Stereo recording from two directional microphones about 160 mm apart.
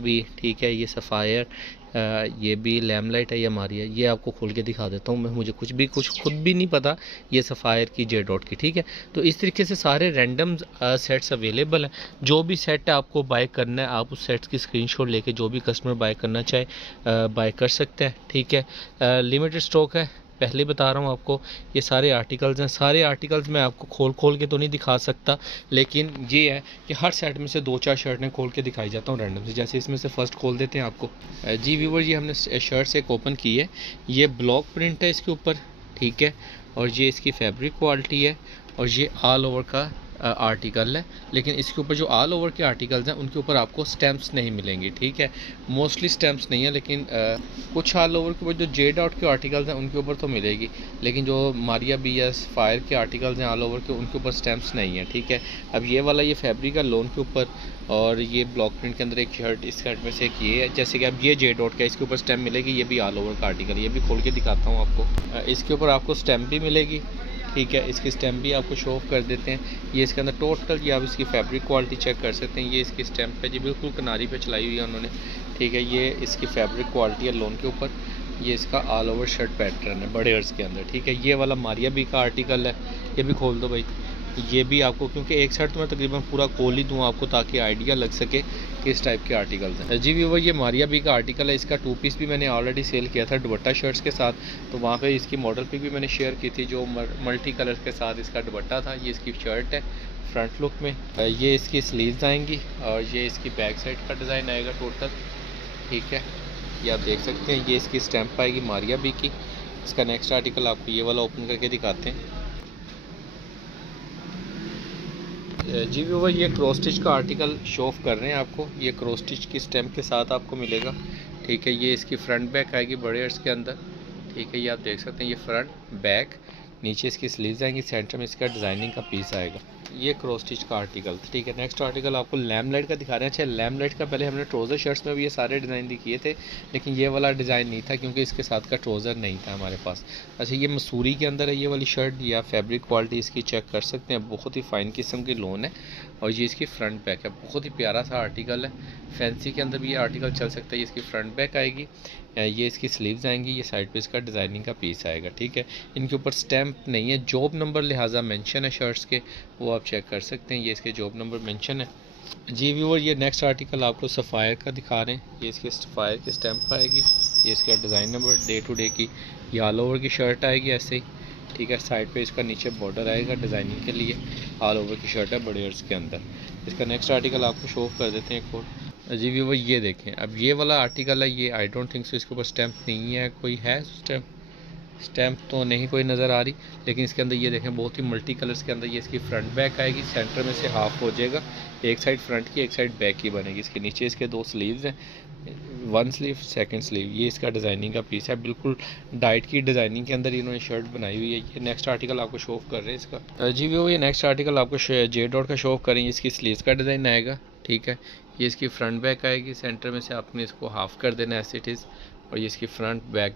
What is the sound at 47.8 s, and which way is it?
Speech, 15° right (ahead or behind).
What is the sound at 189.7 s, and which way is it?
Speech, 10° right (ahead or behind).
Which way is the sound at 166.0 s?
15° right (ahead or behind).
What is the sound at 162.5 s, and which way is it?
Speech, 20° right (ahead or behind).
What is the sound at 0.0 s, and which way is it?
Speech, 10° right (ahead or behind).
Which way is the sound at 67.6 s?
30° right (ahead or behind).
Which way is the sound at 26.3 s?
10° right (ahead or behind).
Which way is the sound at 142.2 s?
15° right (ahead or behind).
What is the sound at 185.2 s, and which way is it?
Speech, 40° right (ahead or behind).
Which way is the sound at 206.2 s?
50° right (ahead or behind).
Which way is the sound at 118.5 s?
15° right (ahead or behind).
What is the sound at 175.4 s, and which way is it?
Speech, 40° right (ahead or behind).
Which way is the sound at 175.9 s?
20° right (ahead or behind).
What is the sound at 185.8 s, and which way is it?
Speech, 20° right (ahead or behind).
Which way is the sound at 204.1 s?
10° right (ahead or behind).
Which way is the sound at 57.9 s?
35° right (ahead or behind).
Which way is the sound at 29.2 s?
20° right (ahead or behind).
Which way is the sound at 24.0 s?
20° right (ahead or behind).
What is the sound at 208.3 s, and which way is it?
Speech, 10° right (ahead or behind).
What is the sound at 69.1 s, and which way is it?
Speech, 20° right (ahead or behind).